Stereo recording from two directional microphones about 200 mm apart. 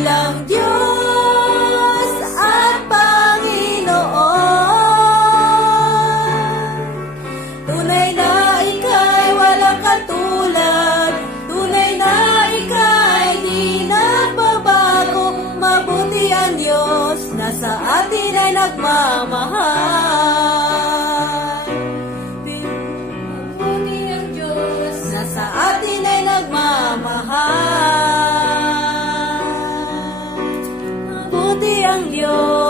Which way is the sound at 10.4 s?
15° left (ahead or behind).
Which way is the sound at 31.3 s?
20° left (ahead or behind).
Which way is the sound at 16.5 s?
15° left (ahead or behind).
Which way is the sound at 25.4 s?
15° left (ahead or behind).